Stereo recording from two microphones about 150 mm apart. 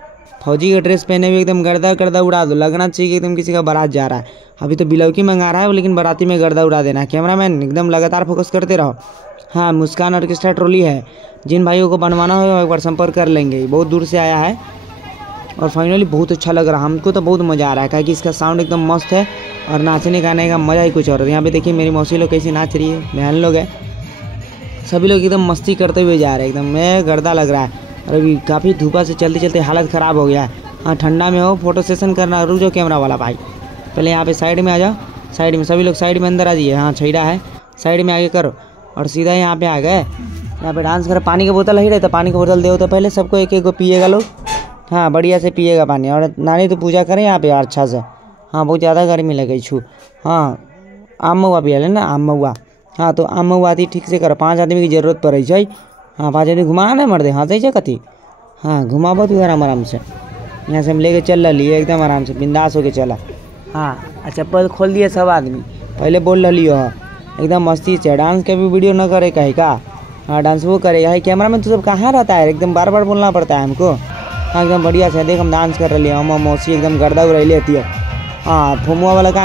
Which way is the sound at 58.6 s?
45° right (ahead or behind).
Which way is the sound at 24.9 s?
30° right (ahead or behind).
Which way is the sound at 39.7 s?
30° right (ahead or behind).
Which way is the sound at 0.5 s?
35° right (ahead or behind).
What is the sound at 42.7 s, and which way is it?
A man's voice, 35° right (ahead or behind).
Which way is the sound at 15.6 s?
30° right (ahead or behind).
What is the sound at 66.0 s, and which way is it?
A man's voice, 30° right (ahead or behind).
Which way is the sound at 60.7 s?
30° right (ahead or behind).